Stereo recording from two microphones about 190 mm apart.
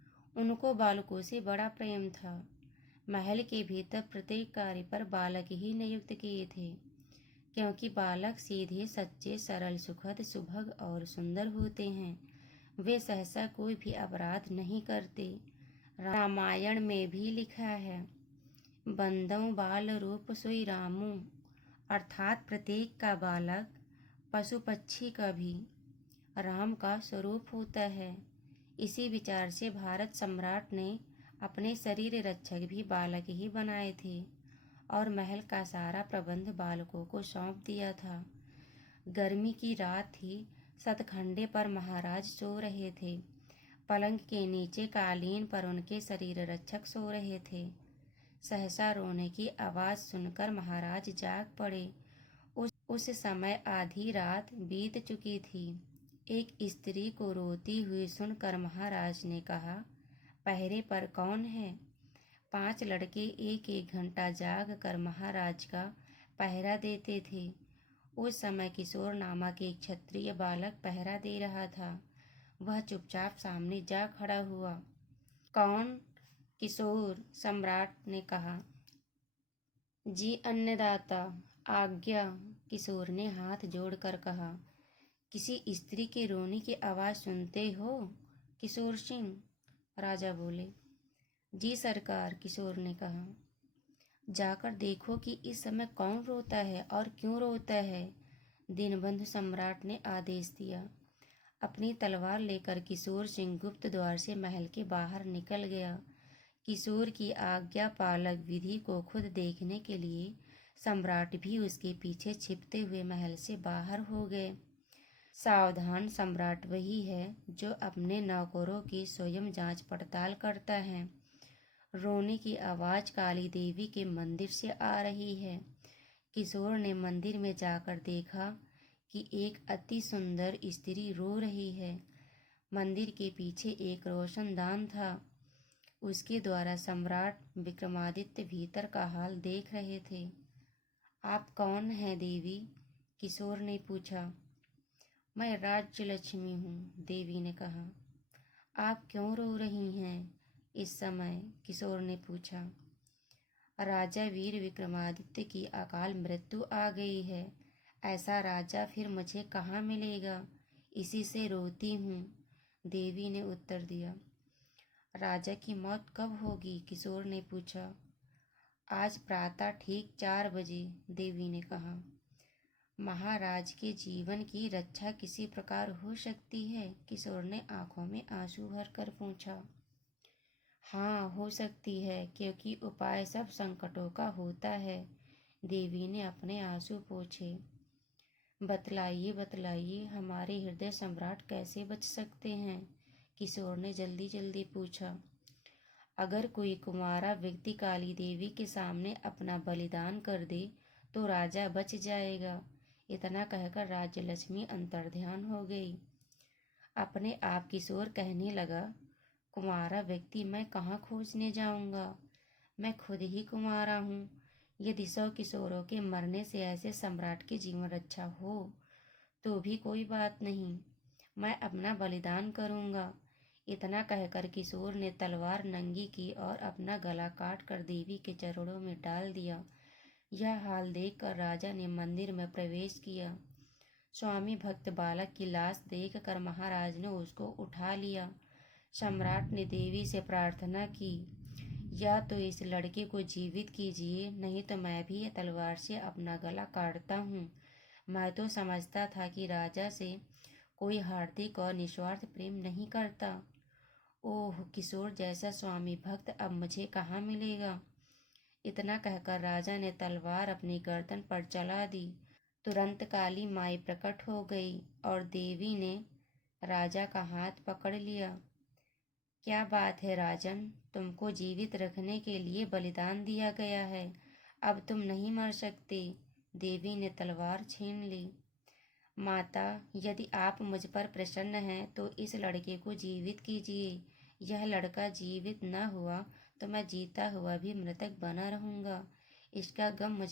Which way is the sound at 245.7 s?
40° left (ahead or behind).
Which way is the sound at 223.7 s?
35° left (ahead or behind).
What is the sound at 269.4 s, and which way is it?
A woman's voice, 40° left (ahead or behind).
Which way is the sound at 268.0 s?
40° left (ahead or behind).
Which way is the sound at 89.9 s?
40° left (ahead or behind).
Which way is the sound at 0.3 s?
35° left (ahead or behind).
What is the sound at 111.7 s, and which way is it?
A woman's voice, 40° left (ahead or behind).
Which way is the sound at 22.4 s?
50° left (ahead or behind).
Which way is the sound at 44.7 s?
40° left (ahead or behind).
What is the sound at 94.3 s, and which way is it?
Speech, 40° left (ahead or behind).